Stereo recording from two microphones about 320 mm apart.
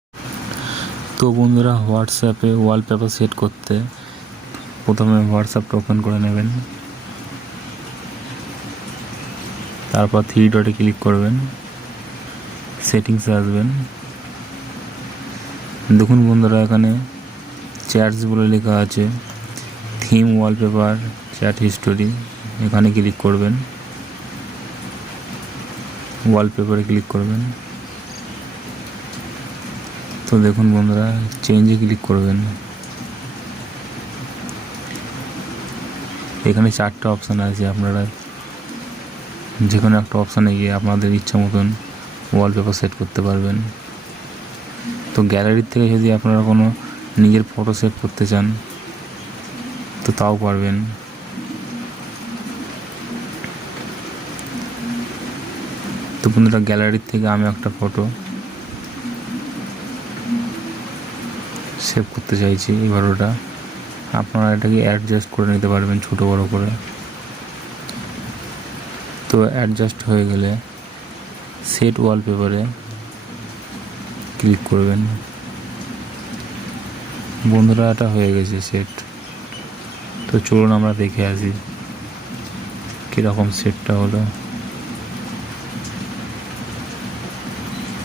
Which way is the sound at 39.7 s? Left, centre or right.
Centre.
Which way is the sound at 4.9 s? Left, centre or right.
Centre.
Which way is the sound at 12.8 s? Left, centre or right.
Centre.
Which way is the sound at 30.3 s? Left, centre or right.
Centre.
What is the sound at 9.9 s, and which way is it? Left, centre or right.
Speech, centre.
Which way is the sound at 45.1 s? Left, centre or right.
Centre.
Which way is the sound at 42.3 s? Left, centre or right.
Centre.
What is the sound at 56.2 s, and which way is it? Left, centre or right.
Speech, centre.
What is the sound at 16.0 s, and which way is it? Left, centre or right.
Speech, centre.